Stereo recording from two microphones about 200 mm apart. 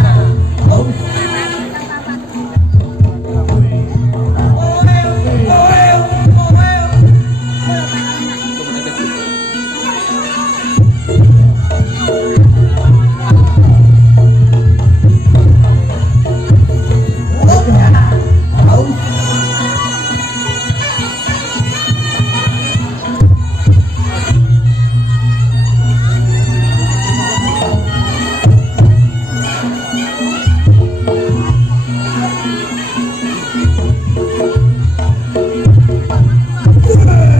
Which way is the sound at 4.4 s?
50° left (ahead or behind).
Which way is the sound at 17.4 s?
50° left (ahead or behind).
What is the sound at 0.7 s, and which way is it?
Music, 50° left (ahead or behind).